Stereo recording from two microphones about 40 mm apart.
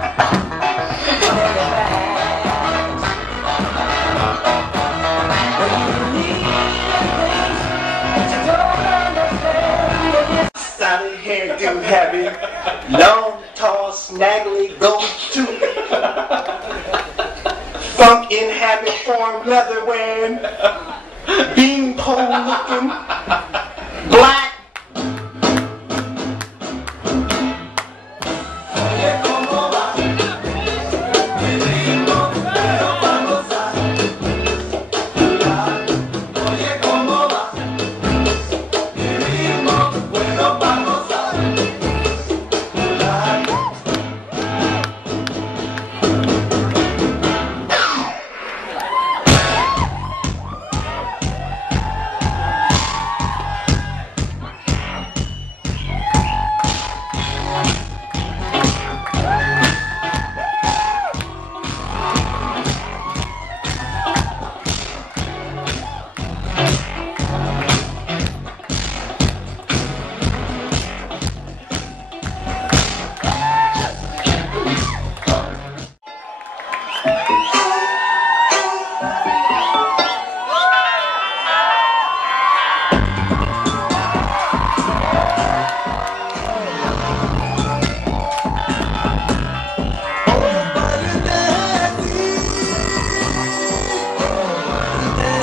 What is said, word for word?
Solid hairdo heavy, long, tall, snaggly, go-to. Funk in habit form, leather wearing, beanpole looking, black.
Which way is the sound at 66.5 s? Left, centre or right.
Right.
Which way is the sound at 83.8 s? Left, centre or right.
Right.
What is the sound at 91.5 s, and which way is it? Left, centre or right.
Music, right.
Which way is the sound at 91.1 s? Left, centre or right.
Right.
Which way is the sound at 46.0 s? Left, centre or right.
Right.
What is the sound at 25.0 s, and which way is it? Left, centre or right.
Music, right.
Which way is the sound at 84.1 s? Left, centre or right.
Right.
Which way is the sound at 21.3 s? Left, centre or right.
Right.